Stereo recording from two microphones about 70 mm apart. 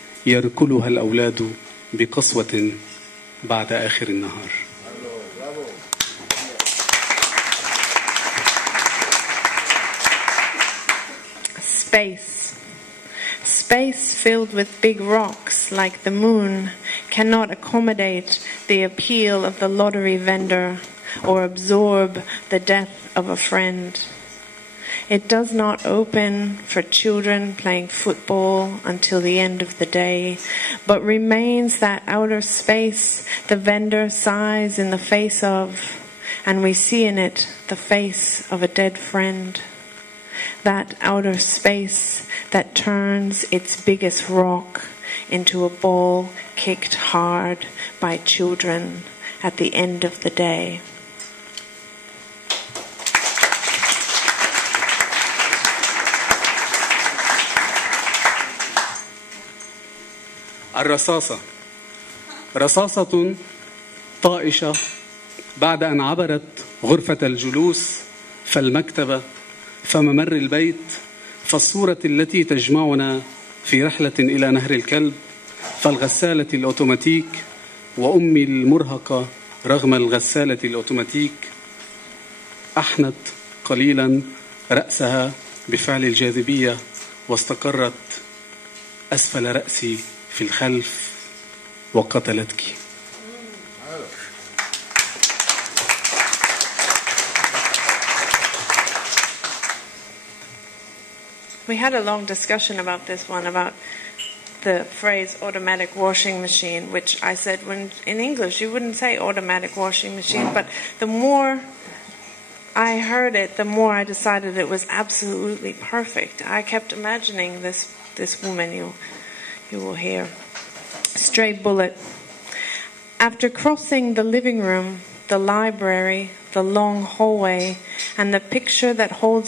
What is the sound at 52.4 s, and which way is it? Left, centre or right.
Music, left.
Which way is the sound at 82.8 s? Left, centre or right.
Left.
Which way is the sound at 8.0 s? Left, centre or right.
Left.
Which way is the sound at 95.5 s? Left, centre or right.
Centre.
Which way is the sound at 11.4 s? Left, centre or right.
Left.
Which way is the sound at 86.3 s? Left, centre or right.
Left.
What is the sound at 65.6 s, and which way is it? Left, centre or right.
Speech, left.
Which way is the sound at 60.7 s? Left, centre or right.
Left.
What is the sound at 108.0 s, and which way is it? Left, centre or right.
A woman's voice, left.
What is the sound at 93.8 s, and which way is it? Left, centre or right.
Music, left.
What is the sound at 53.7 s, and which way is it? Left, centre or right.
Applause, centre.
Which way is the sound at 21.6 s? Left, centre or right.
Left.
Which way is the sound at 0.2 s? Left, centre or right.
Left.